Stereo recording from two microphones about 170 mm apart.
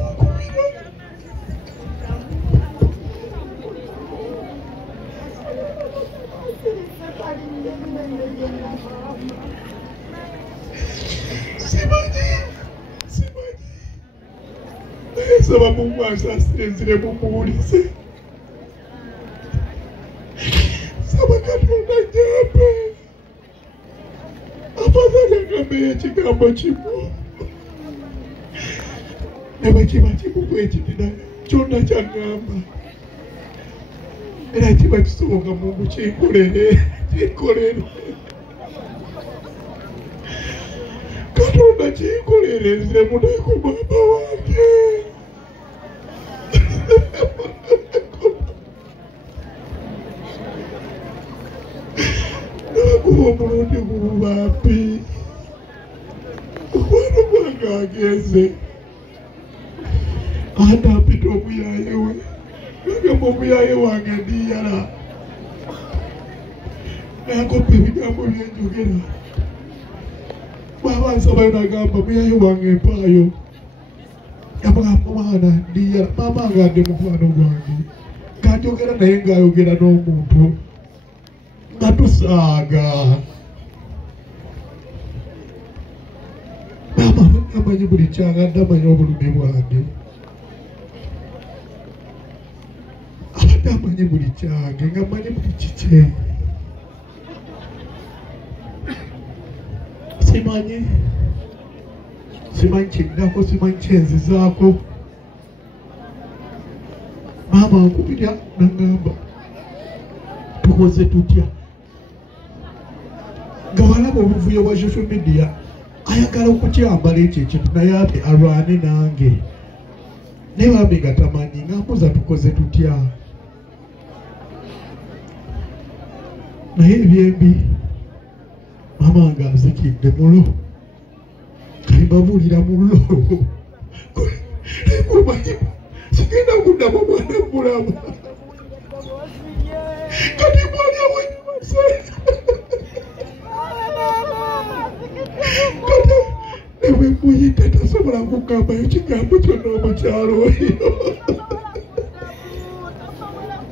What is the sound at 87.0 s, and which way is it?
Beatboxing, 55° left (ahead or behind).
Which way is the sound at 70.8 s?
50° left (ahead or behind).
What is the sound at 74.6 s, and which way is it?
Speech, 45° left (ahead or behind).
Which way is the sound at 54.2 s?
50° left (ahead or behind).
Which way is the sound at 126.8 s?
55° left (ahead or behind).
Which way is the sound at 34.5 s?
50° left (ahead or behind).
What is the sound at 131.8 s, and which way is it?
A man's voice, 55° left (ahead or behind).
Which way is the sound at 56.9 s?
55° left (ahead or behind).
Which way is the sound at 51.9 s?
50° left (ahead or behind).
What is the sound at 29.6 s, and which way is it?
A man's voice, 50° left (ahead or behind).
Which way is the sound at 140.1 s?
50° left (ahead or behind).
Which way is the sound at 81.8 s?
50° left (ahead or behind).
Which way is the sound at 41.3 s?
45° left (ahead or behind).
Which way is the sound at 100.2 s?
55° left (ahead or behind).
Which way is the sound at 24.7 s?
45° left (ahead or behind).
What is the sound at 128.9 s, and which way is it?
Speech, 50° left (ahead or behind).